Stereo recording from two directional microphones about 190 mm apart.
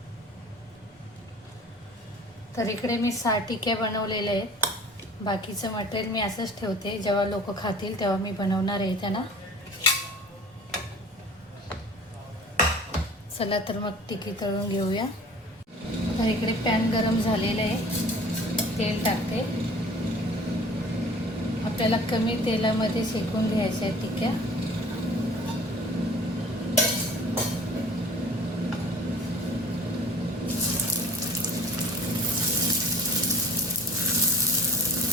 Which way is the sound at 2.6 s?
15° left (ahead or behind).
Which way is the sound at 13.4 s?
25° left (ahead or behind).